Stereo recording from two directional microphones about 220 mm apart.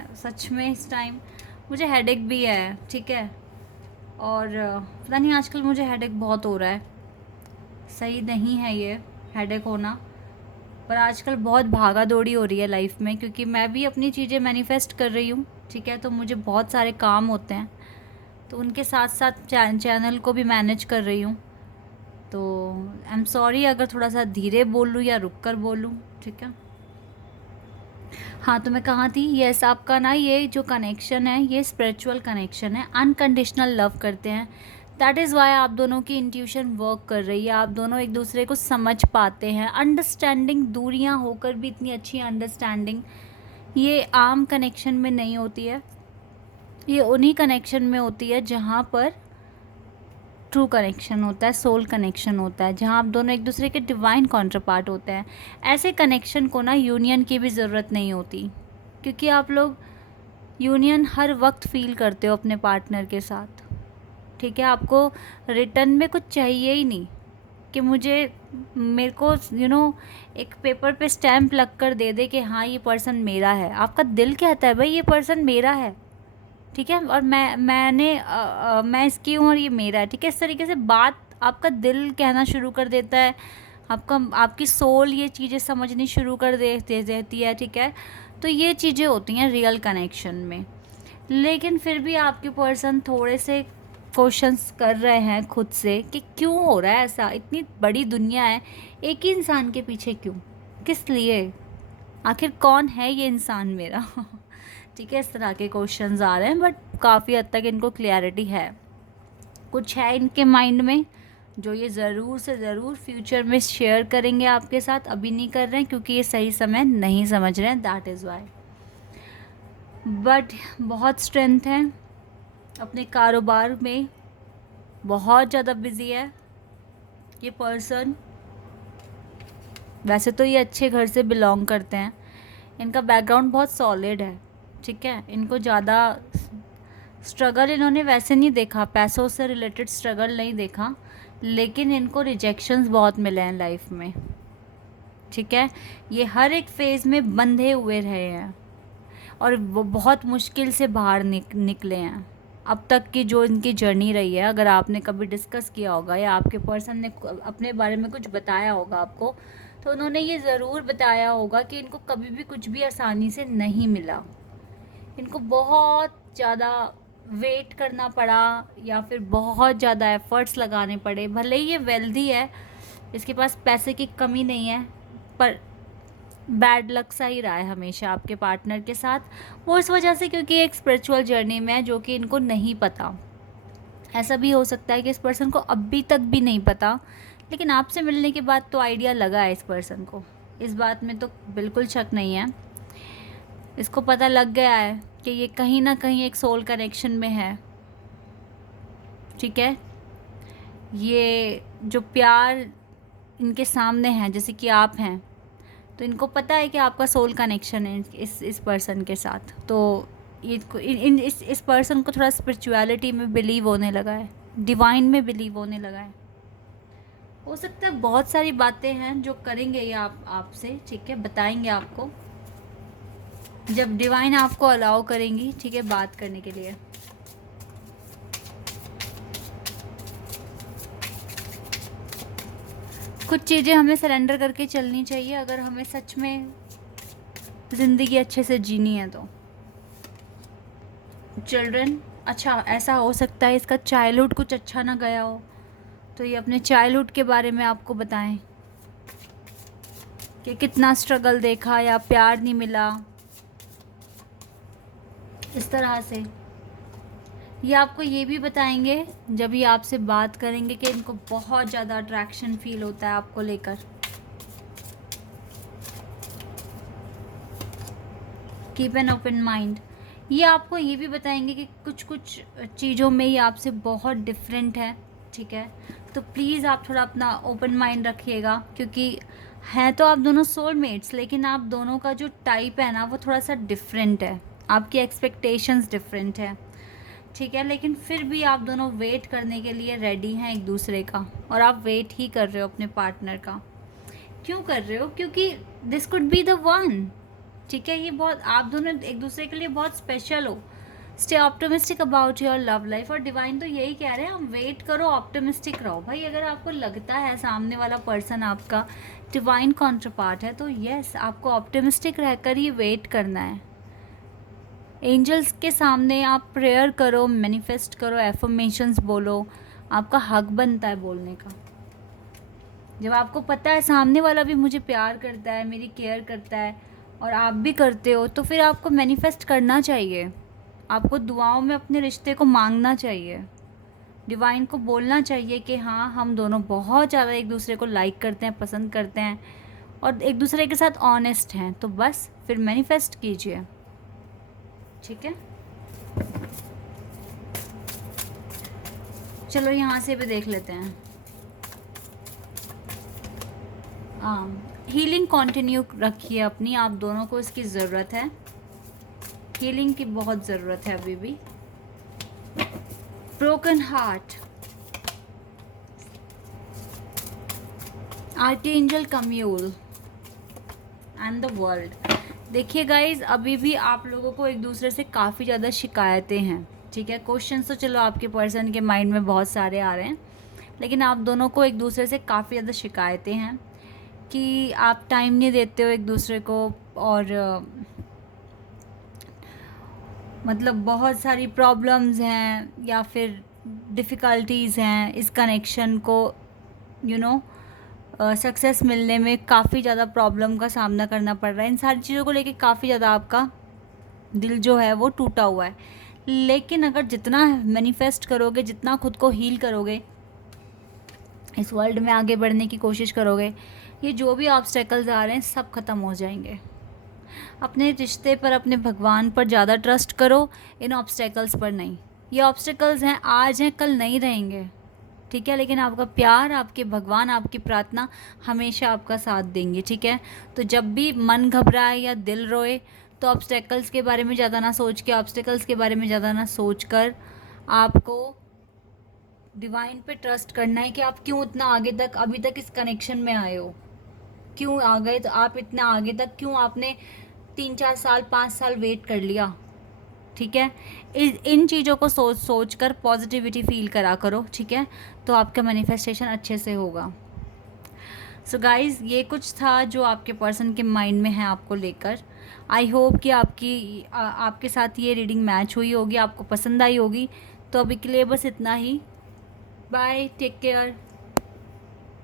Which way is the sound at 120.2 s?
50° right (ahead or behind).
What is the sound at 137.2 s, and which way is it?
A woman's voice, 50° right (ahead or behind).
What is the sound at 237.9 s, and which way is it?
A woman's voice, 50° right (ahead or behind).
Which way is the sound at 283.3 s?
50° right (ahead or behind).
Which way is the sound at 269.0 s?
50° right (ahead or behind).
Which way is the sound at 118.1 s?
50° right (ahead or behind).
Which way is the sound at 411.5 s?
40° right (ahead or behind).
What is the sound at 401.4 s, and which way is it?
A woman's voice, 50° right (ahead or behind).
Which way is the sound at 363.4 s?
45° right (ahead or behind).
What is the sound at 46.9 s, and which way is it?
A woman's voice, 45° right (ahead or behind).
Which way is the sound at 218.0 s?
45° right (ahead or behind).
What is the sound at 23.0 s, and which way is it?
Speech, 50° right (ahead or behind).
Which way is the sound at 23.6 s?
45° right (ahead or behind).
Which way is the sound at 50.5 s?
45° right (ahead or behind).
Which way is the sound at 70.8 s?
45° right (ahead or behind).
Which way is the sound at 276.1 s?
50° right (ahead or behind).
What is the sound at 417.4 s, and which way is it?
A woman's voice, 50° right (ahead or behind).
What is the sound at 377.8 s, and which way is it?
Speech, 50° right (ahead or behind).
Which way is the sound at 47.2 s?
50° right (ahead or behind).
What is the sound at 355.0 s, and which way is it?
A woman's voice, 50° right (ahead or behind).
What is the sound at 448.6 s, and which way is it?
A woman's voice, 40° right (ahead or behind).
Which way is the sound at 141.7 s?
50° right (ahead or behind).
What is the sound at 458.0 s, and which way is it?
A woman's voice, 50° right (ahead or behind).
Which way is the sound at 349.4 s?
50° right (ahead or behind).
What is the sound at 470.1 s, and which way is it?
A woman's voice, 45° right (ahead or behind).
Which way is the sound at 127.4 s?
50° right (ahead or behind).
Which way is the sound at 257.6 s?
45° right (ahead or behind).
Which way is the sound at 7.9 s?
50° right (ahead or behind).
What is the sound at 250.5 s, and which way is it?
A woman's voice, 50° right (ahead or behind).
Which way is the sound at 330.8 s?
45° right (ahead or behind).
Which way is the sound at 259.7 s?
45° right (ahead or behind).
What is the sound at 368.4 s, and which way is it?
A woman's voice, 50° right (ahead or behind).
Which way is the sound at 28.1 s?
50° right (ahead or behind).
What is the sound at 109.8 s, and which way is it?
A woman's voice, 50° right (ahead or behind).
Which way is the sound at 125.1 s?
45° right (ahead or behind).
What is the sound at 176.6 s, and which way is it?
A woman's voice, 45° right (ahead or behind).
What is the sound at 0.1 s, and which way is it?
Speech, 50° right (ahead or behind).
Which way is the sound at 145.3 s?
45° right (ahead or behind).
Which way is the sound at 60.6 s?
45° right (ahead or behind).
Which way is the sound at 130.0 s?
50° right (ahead or behind).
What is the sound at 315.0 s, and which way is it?
A woman's voice, 45° right (ahead or behind).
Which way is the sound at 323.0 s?
45° right (ahead or behind).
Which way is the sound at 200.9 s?
50° right (ahead or behind).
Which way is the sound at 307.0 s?
50° right (ahead or behind).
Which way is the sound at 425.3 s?
45° right (ahead or behind).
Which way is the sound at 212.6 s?
45° right (ahead or behind).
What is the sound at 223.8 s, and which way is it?
A woman's voice, 45° right (ahead or behind).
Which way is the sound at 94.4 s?
40° right (ahead or behind).